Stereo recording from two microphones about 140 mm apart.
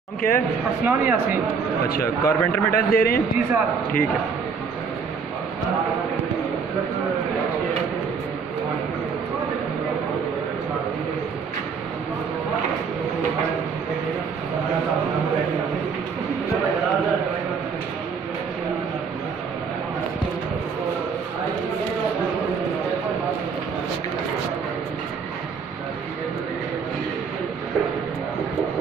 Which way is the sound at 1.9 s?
90° left.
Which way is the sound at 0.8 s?
15° right (ahead or behind).